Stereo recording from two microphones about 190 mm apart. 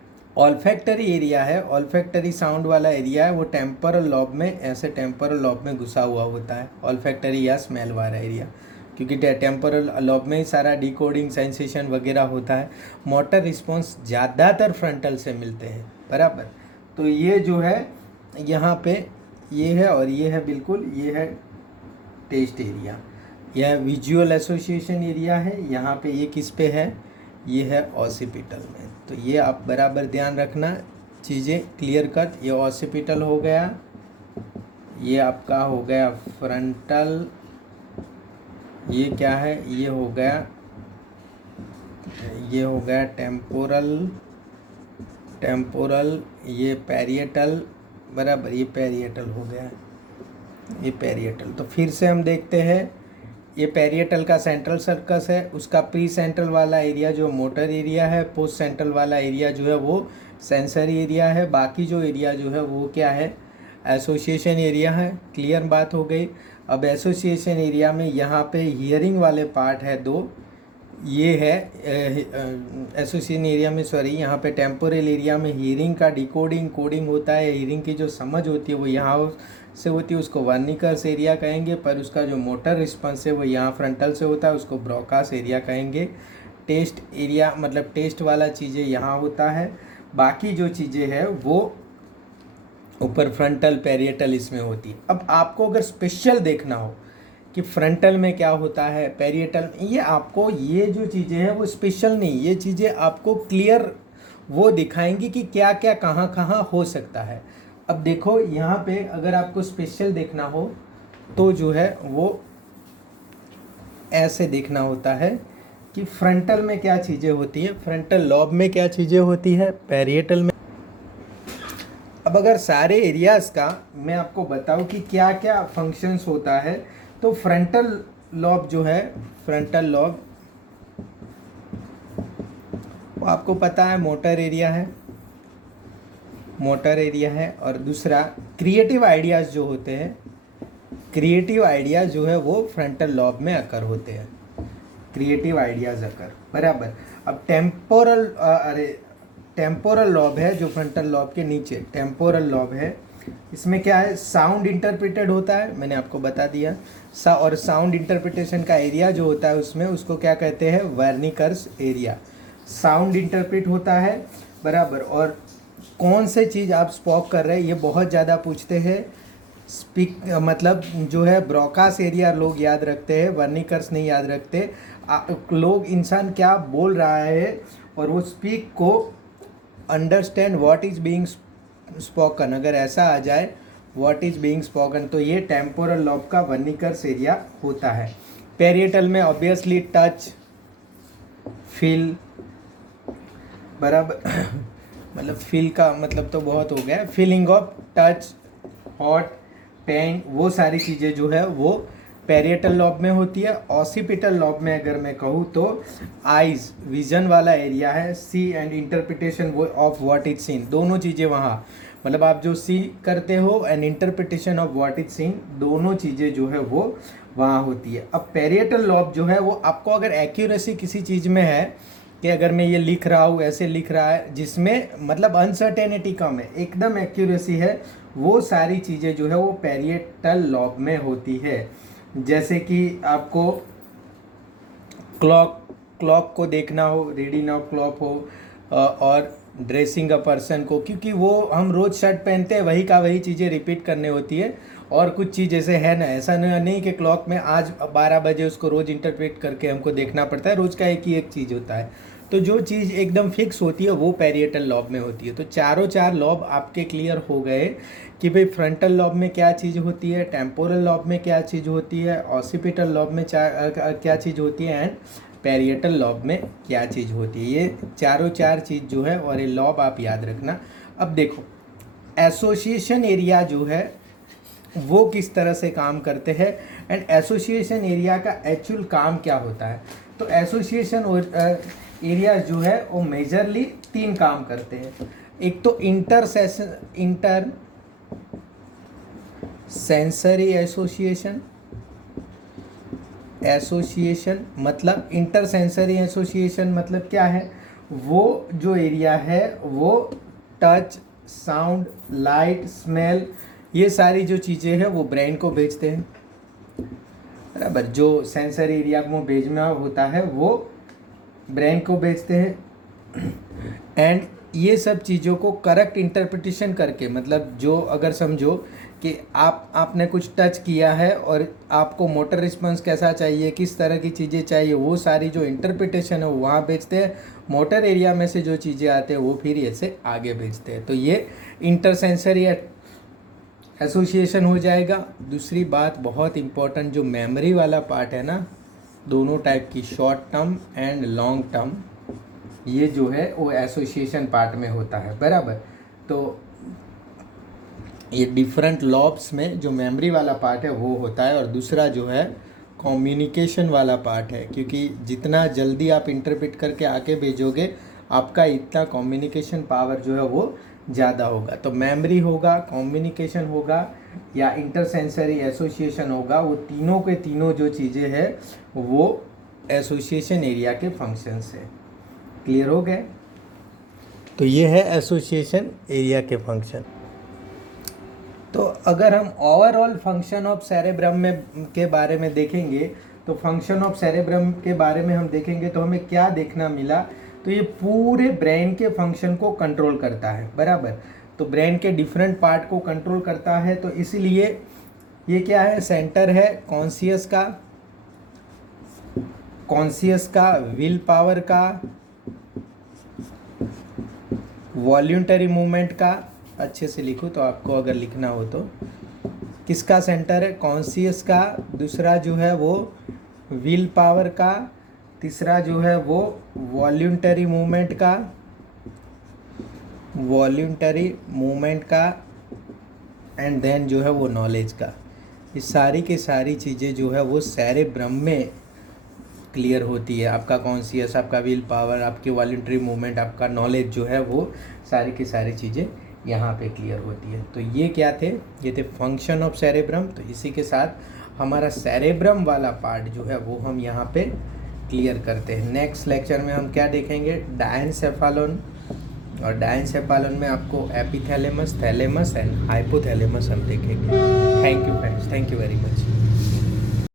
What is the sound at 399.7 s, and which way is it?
Speech, 65° right (ahead or behind).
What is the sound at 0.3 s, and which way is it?
Speech, 65° right (ahead or behind).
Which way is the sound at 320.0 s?
65° right (ahead or behind).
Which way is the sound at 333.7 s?
60° right (ahead or behind).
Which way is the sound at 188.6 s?
60° right (ahead or behind).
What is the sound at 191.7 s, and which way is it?
Speech, 65° right (ahead or behind).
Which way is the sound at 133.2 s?
60° right (ahead or behind).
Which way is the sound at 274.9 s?
60° right (ahead or behind).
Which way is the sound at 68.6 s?
65° right (ahead or behind).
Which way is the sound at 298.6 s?
60° right (ahead or behind).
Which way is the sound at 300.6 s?
65° right (ahead or behind).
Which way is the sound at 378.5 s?
60° right (ahead or behind).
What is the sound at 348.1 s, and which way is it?
Speech, 65° right (ahead or behind).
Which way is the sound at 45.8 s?
60° right (ahead or behind).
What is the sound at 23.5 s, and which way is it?
Speech, 65° right (ahead or behind).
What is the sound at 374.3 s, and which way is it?
Speech, 35° right (ahead or behind).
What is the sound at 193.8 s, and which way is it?
Speech, 65° right (ahead or behind).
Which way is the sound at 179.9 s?
60° right (ahead or behind).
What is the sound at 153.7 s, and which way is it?
Speech, 65° right (ahead or behind).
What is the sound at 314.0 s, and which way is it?
Speech, 65° right (ahead or behind).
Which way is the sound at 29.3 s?
65° right (ahead or behind).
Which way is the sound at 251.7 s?
60° right (ahead or behind).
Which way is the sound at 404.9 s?
60° right (ahead or behind).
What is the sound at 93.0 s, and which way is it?
Speech, 60° right (ahead or behind).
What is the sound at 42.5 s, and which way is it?
Speech, 65° right (ahead or behind).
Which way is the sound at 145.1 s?
65° right (ahead or behind).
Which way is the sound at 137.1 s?
60° right (ahead or behind).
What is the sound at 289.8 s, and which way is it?
Speech, 65° right (ahead or behind).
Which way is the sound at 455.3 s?
65° right (ahead or behind).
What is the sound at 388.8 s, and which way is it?
Speech, 65° right (ahead or behind).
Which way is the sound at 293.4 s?
60° right (ahead or behind).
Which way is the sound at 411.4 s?
60° right (ahead or behind).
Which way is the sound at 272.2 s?
60° right (ahead or behind).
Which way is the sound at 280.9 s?
60° right (ahead or behind).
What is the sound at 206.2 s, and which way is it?
Speech, 65° right (ahead or behind).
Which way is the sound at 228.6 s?
65° right (ahead or behind).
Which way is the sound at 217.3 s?
65° right (ahead or behind).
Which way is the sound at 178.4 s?
65° right (ahead or behind).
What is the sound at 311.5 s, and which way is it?
Speech, 65° right (ahead or behind).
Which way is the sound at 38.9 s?
60° right (ahead or behind).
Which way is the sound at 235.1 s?
60° right (ahead or behind).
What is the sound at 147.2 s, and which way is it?
Speech, 60° right (ahead or behind).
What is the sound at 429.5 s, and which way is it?
Speech, 60° right (ahead or behind).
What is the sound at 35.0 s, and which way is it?
Speech, 60° right (ahead or behind).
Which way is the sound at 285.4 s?
60° right (ahead or behind).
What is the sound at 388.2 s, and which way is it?
Speech, 65° right (ahead or behind).